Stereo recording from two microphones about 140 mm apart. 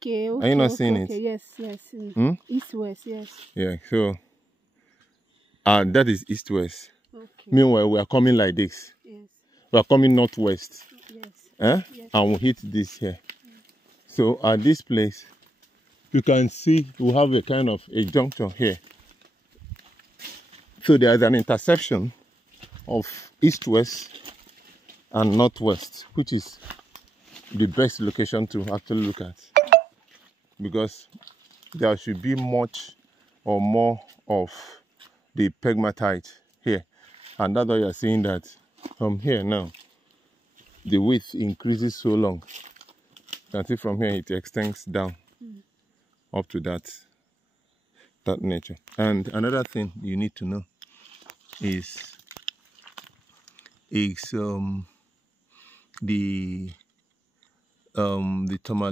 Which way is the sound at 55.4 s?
15° left (ahead or behind).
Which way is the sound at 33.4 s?
15° left (ahead or behind).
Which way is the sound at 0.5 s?
10° left (ahead or behind).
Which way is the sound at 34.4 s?
Centre (ahead or behind).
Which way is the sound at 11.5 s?
25° left (ahead or behind).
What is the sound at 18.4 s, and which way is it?
Speech, 20° left (ahead or behind).